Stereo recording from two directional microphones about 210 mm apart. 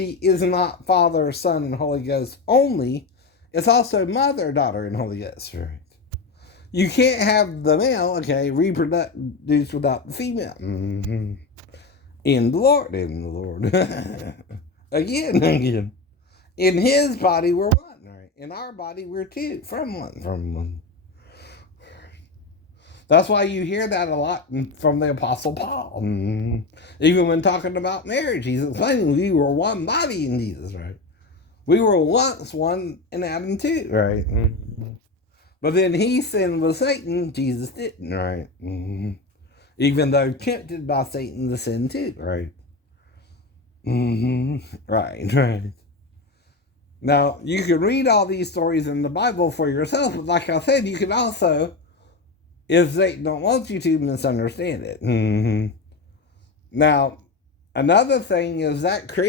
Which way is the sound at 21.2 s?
50° left (ahead or behind).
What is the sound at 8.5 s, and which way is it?
Speech, 50° left (ahead or behind).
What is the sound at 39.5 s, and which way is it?
Speech, 50° left (ahead or behind).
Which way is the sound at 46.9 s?
50° left (ahead or behind).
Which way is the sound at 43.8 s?
50° left (ahead or behind).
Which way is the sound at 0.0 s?
50° left (ahead or behind).